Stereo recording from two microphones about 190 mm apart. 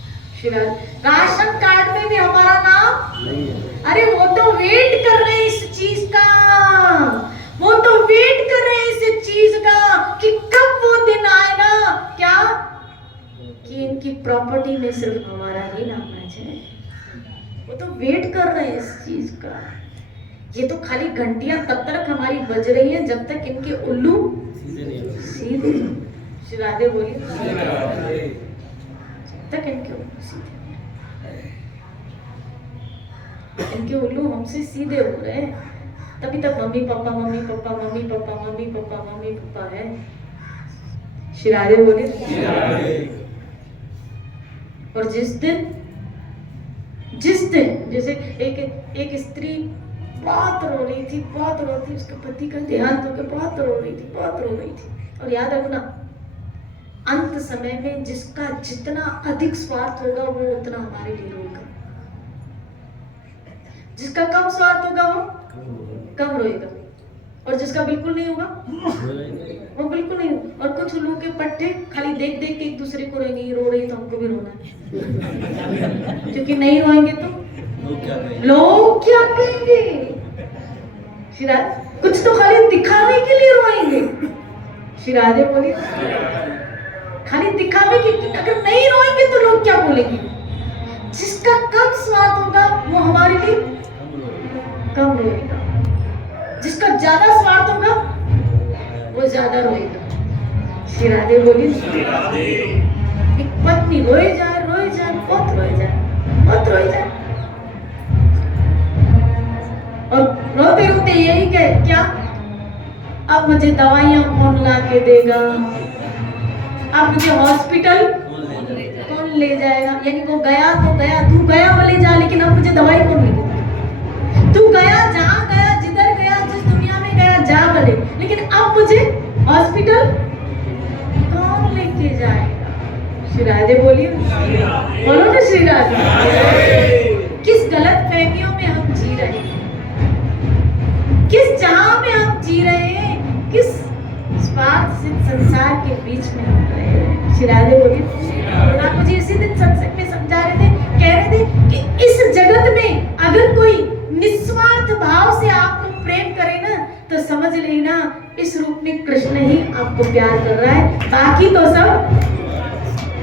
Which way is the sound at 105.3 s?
60° right (ahead or behind).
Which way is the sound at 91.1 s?
60° right (ahead or behind).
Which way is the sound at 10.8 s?
60° right (ahead or behind).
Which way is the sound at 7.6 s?
60° right (ahead or behind).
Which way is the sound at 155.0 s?
60° right (ahead or behind).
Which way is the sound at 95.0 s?
60° right (ahead or behind).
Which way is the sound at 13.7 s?
60° right (ahead or behind).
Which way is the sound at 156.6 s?
60° right (ahead or behind).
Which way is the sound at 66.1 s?
60° right (ahead or behind).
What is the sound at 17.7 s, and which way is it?
A woman's voice, 60° right (ahead or behind).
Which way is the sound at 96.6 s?
60° right (ahead or behind).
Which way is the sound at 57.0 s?
60° right (ahead or behind).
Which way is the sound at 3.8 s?
60° right (ahead or behind).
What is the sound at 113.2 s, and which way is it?
A woman's voice, 60° right (ahead or behind).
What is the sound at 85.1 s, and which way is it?
Female singing, 60° right (ahead or behind).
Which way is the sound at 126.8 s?
60° right (ahead or behind).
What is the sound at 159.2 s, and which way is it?
A woman's voice, 60° right (ahead or behind).